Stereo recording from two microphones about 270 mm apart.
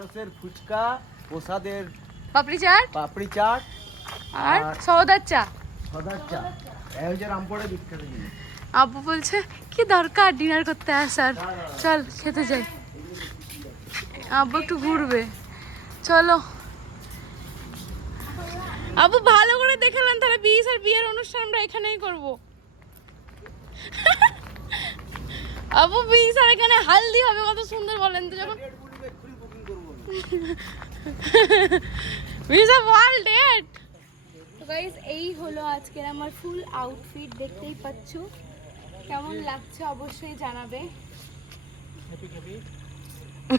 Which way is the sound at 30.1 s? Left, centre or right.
Centre.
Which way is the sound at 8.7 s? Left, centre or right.
Centre.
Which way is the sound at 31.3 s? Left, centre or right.
Right.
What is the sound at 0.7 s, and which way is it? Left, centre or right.
Speech, centre.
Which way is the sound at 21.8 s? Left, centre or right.
Centre.